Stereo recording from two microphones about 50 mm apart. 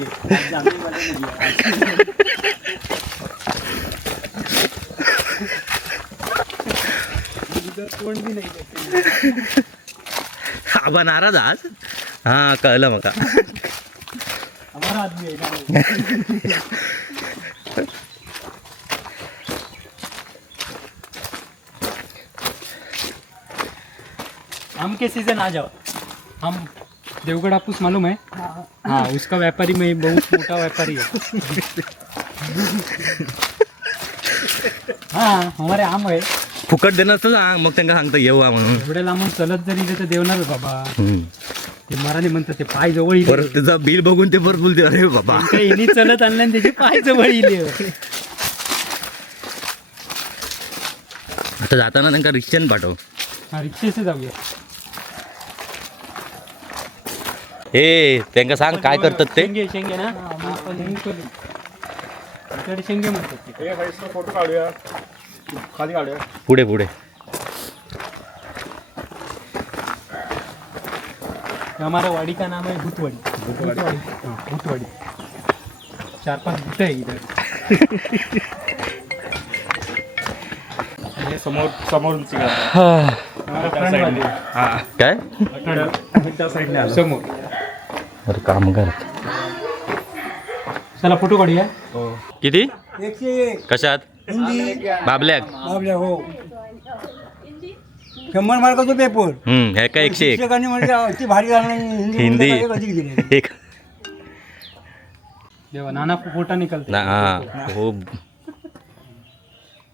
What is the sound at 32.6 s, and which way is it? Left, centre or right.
Speech, left.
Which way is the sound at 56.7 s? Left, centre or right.
Centre.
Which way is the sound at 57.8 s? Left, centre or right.
Centre.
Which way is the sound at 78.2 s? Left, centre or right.
Left.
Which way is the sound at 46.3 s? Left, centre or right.
Left.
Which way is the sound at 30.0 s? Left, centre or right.
Left.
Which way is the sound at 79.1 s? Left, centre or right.
Left.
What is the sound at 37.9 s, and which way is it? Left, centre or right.
A man's voice, left.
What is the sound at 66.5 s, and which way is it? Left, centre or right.
Speech, right.